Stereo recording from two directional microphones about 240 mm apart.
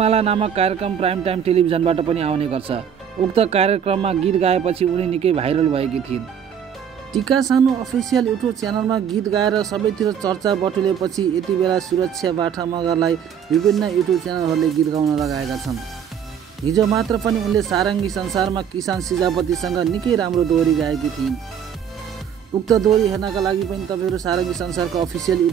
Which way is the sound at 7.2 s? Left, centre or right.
Centre.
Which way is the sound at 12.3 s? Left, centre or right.
Centre.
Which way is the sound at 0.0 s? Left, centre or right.
Right.